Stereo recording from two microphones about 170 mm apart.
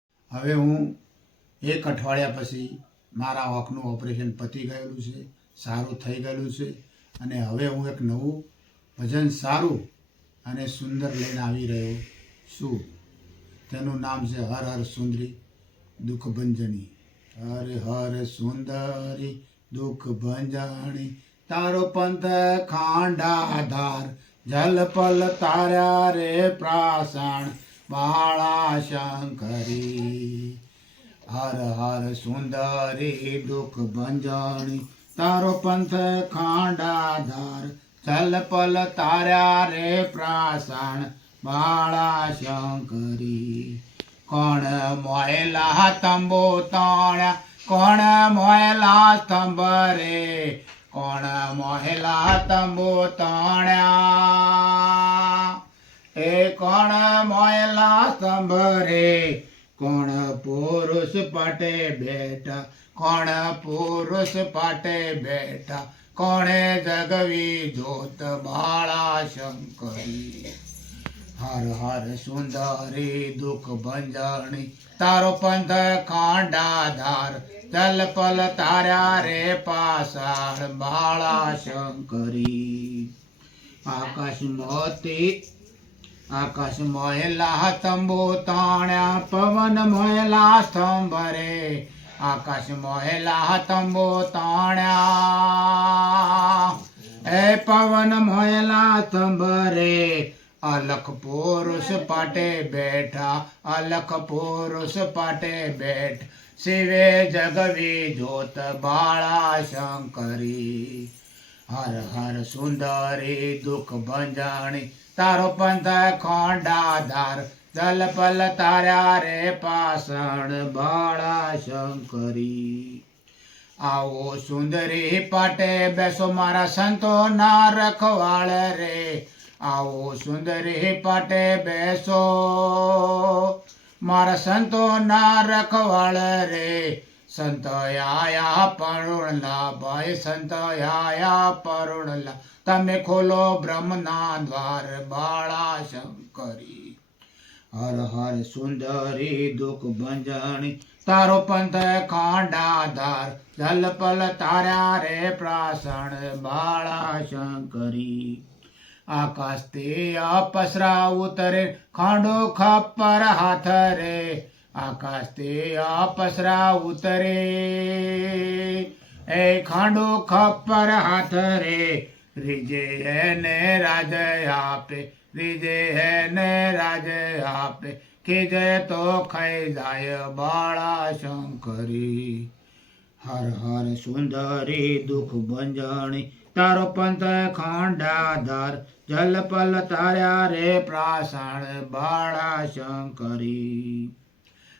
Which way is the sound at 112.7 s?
10° right (ahead or behind).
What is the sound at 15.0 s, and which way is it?
Speech, 20° right (ahead or behind).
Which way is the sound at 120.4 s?
5° right (ahead or behind).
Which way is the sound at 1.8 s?
10° right (ahead or behind).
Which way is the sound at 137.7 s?
5° right (ahead or behind).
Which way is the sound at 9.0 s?
10° right (ahead or behind).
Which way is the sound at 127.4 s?
10° right (ahead or behind).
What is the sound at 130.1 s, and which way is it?
Mantra, 10° right (ahead or behind).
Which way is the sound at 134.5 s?
10° right (ahead or behind).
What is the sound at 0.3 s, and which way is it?
Mantra, 10° right (ahead or behind).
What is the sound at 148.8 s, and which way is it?
Mantra, 15° right (ahead or behind).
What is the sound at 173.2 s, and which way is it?
Mantra, 10° right (ahead or behind).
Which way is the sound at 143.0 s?
10° right (ahead or behind).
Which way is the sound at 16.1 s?
10° right (ahead or behind).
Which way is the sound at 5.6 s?
10° right (ahead or behind).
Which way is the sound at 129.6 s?
10° right (ahead or behind).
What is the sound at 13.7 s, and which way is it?
Mantra, 10° right (ahead or behind).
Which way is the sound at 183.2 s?
10° right (ahead or behind).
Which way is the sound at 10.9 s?
10° right (ahead or behind).